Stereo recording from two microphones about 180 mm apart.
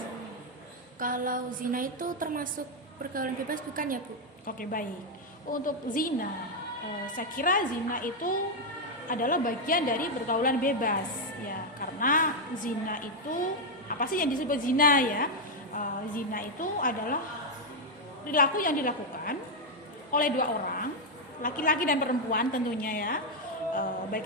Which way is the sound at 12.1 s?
50° left (ahead or behind).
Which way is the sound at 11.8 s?
50° left (ahead or behind).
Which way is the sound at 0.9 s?
50° right (ahead or behind).